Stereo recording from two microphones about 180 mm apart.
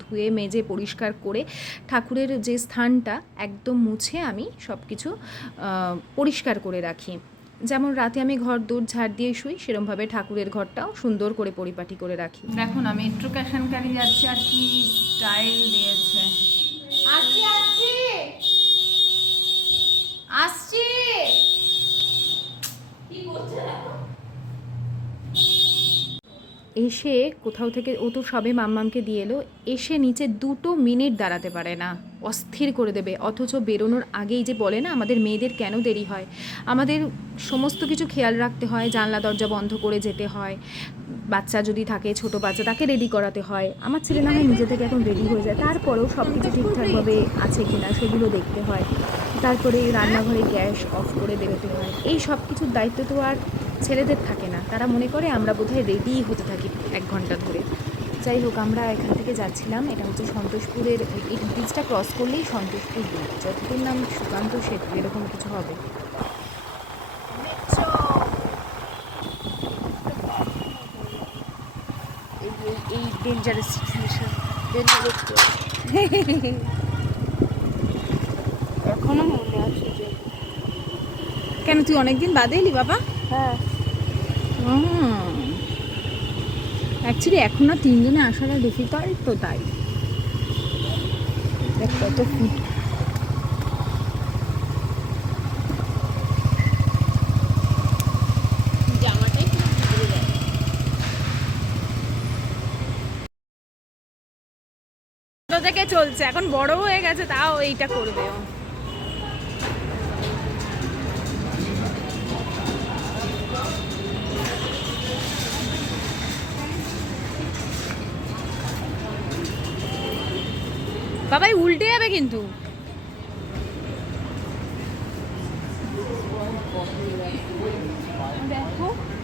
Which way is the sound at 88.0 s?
25° left (ahead or behind).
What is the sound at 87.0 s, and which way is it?
Speech, centre (ahead or behind).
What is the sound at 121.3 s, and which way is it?
A woman's voice, 5° right (ahead or behind).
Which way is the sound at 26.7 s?
10° left (ahead or behind).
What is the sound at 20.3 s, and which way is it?
Music, 10° right (ahead or behind).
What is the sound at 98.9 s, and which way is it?
Vehicle, 65° right (ahead or behind).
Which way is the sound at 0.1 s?
Centre (ahead or behind).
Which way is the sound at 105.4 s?
5° right (ahead or behind).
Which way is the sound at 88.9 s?
5° left (ahead or behind).